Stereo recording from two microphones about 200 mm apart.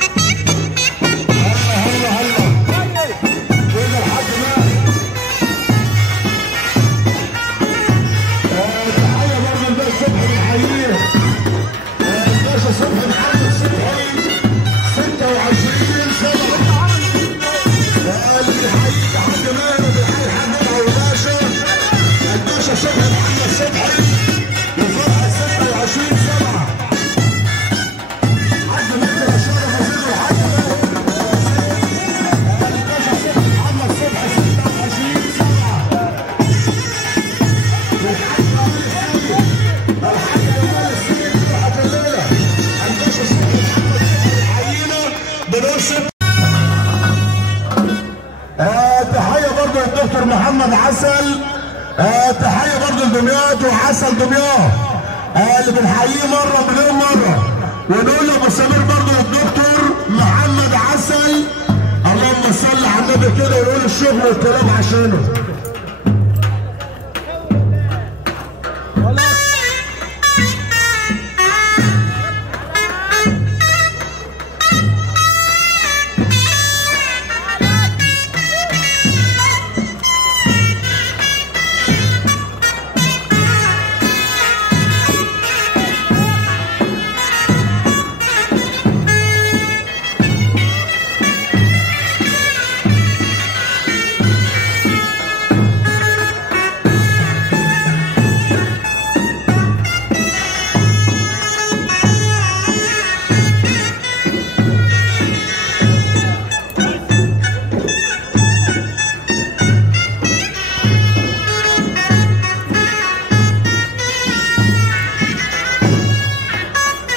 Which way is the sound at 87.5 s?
30° left (ahead or behind).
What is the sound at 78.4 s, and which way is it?
Music, 55° left (ahead or behind).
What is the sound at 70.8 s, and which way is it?
Music, 60° left (ahead or behind).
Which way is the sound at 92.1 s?
60° left (ahead or behind).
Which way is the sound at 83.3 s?
35° left (ahead or behind).